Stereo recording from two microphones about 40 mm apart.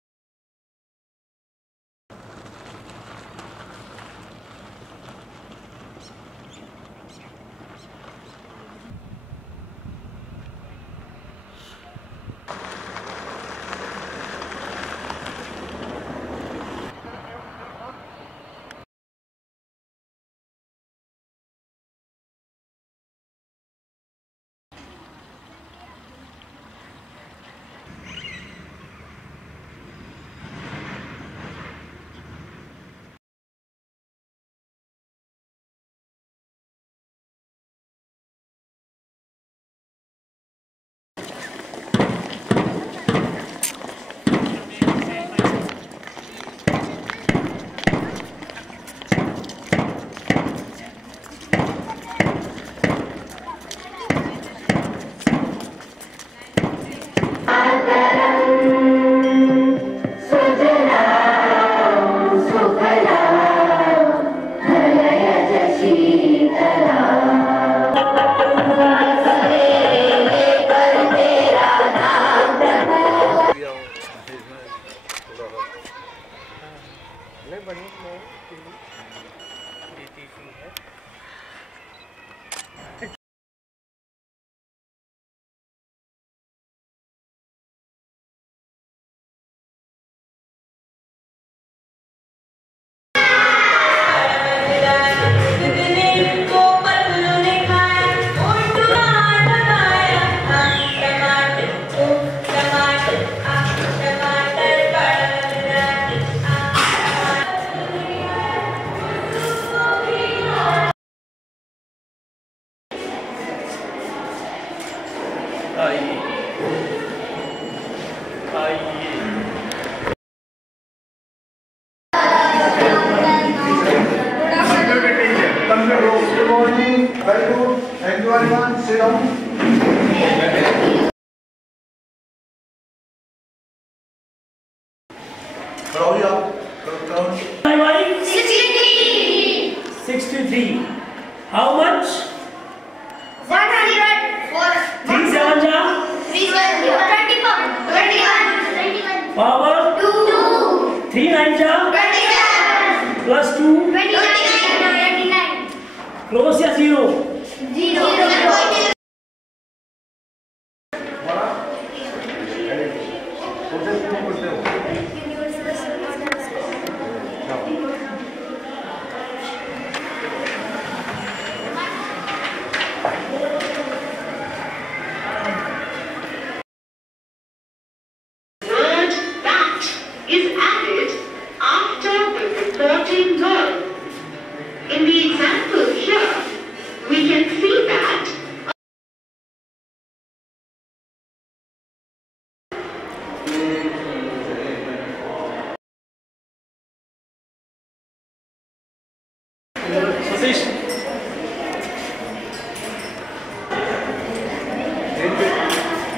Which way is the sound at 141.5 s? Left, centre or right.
Centre.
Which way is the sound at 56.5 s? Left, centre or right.
Centre.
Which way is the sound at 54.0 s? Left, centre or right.
Centre.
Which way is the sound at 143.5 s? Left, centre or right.
Centre.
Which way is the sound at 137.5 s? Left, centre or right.
Centre.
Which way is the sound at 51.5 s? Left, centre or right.
Centre.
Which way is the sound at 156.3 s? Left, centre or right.
Centre.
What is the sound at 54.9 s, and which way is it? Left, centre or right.
Clip-clop, centre.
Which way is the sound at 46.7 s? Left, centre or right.
Centre.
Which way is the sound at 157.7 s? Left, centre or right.
Centre.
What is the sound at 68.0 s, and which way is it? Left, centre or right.
Music, centre.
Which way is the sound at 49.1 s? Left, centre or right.
Centre.